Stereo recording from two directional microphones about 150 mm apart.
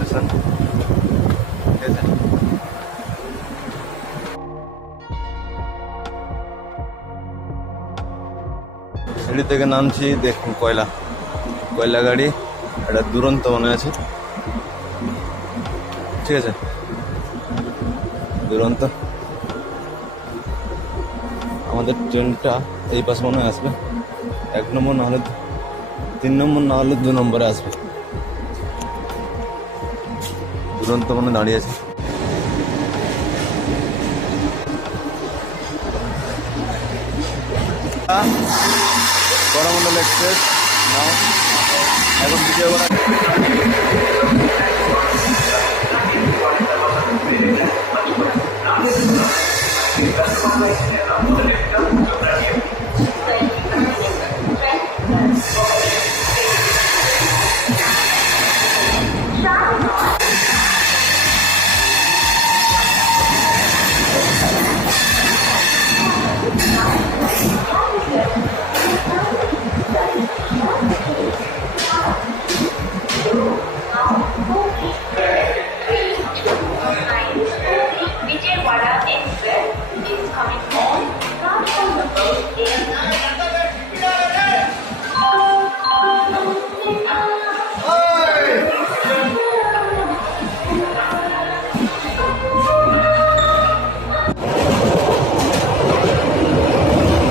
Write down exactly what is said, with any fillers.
সিঁড়ি থেকে নামছি, দেখুন কয়লা কয়লা গাড়ি, এটা দুরন্ত মনে আছে, ঠিক আছে দুরন্ত। আমাদের ট্রেনটা এই পাশে মনে হয় আসবে, এক নম্বর না হলে তিন নম্বর না হলে দু নম্বরে আসবে। দুরন্ত মনে দাঁড়িয়ে আছে। করমণ্ডল এক্সপ্রেস নাও এখন দ্বিতীয়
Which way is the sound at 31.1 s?
15° right (ahead or behind).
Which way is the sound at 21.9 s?
35° right (ahead or behind).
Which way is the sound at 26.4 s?
45° right (ahead or behind).